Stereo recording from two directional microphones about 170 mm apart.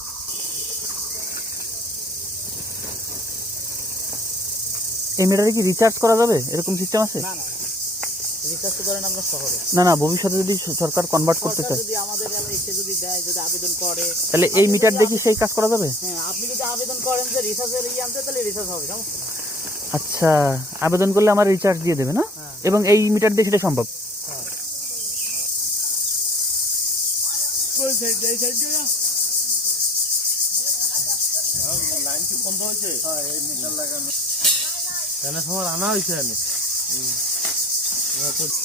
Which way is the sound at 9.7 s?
20° right (ahead or behind).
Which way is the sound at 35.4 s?
5° right (ahead or behind).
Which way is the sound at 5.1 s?
20° right (ahead or behind).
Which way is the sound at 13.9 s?
10° right (ahead or behind).